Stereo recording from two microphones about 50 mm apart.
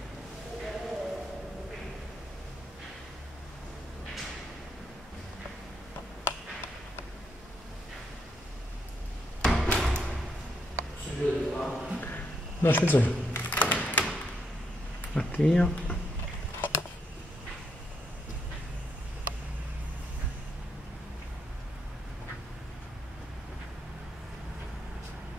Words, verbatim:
No, ci penso io. Un attimino.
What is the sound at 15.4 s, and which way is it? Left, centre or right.
Speech, centre.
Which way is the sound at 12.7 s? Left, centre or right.
Left.